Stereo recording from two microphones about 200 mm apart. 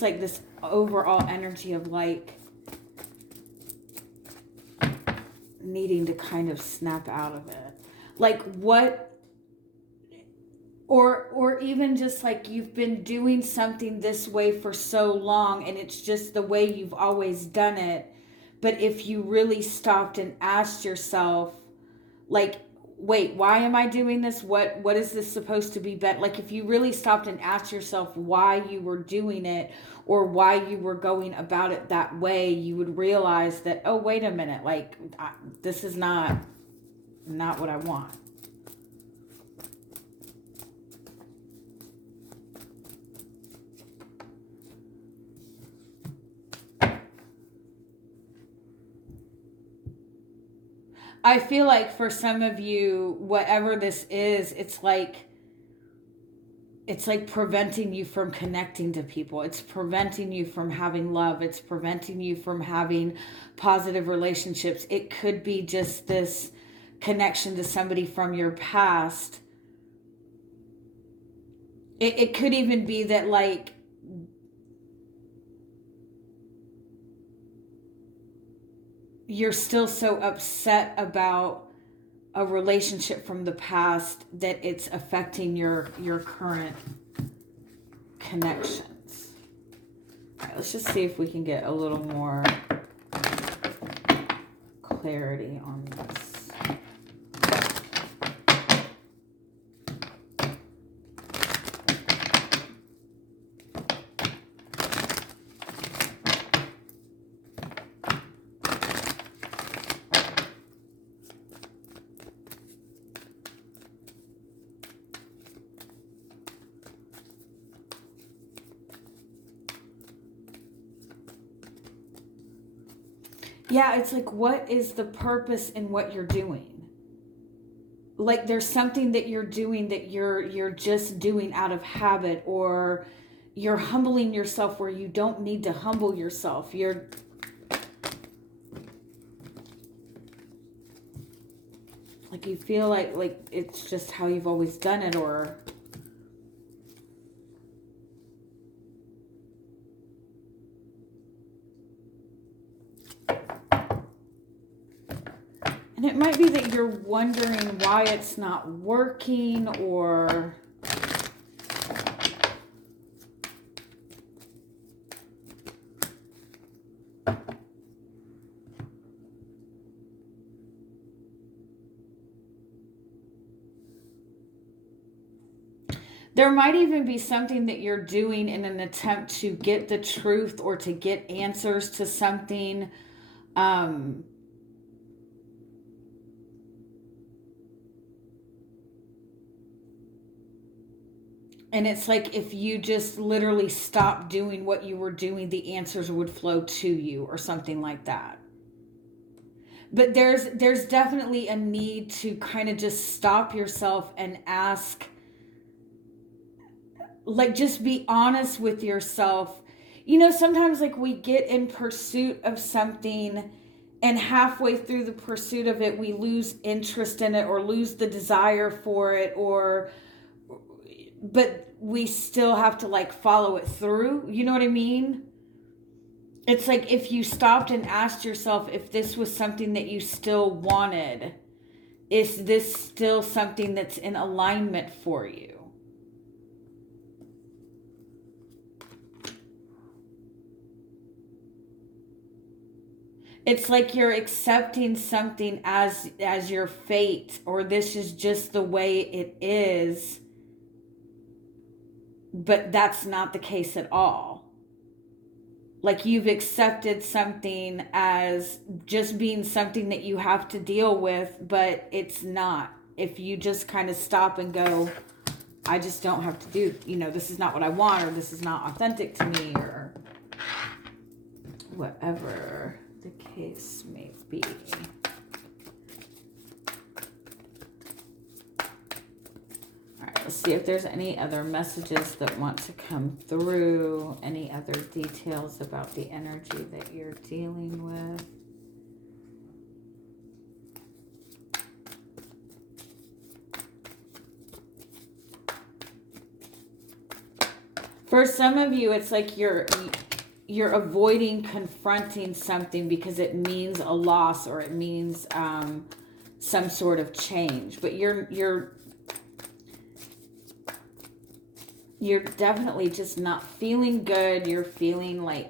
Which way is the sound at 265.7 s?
35° right (ahead or behind).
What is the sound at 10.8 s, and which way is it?
A woman's voice, 35° right (ahead or behind).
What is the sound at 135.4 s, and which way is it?
Speech, 30° right (ahead or behind).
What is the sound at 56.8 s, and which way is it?
A woman's voice, 30° right (ahead or behind).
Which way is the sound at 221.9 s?
30° right (ahead or behind).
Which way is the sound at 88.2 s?
30° right (ahead or behind).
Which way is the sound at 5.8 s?
30° right (ahead or behind).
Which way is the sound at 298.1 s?
30° right (ahead or behind).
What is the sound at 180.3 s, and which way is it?
A woman's voice, 30° right (ahead or behind).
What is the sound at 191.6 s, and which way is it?
A woman's voice, 30° right (ahead or behind).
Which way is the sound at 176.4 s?
30° right (ahead or behind).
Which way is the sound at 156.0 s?
30° right (ahead or behind).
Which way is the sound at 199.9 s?
30° right (ahead or behind).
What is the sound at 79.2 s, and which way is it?
A woman's voice, 30° right (ahead or behind).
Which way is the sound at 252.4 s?
30° right (ahead or behind).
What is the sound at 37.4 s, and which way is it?
Speech, 30° right (ahead or behind).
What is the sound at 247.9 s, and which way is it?
A woman's voice, 30° right (ahead or behind).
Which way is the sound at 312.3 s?
30° right (ahead or behind).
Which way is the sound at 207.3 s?
30° right (ahead or behind).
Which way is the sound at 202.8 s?
30° right (ahead or behind).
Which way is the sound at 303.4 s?
15° right (ahead or behind).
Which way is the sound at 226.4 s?
30° right (ahead or behind).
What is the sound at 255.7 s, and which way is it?
A woman's voice, 30° right (ahead or behind).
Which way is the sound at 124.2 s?
30° right (ahead or behind).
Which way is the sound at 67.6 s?
30° right (ahead or behind).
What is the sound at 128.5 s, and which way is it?
A woman's voice, 30° right (ahead or behind).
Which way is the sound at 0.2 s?
35° right (ahead or behind).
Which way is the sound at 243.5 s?
35° right (ahead or behind).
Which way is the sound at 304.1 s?
30° right (ahead or behind).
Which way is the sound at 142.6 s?
30° right (ahead or behind).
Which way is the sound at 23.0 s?
35° right (ahead or behind).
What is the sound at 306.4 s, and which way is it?
Speech, 30° right (ahead or behind).